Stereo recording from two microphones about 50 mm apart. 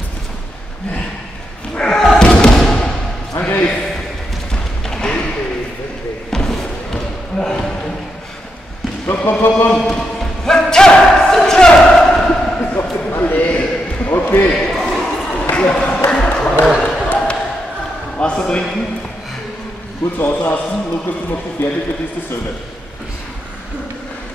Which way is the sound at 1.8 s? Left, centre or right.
Centre.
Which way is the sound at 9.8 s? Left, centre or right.
Centre.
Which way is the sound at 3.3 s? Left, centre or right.
Left.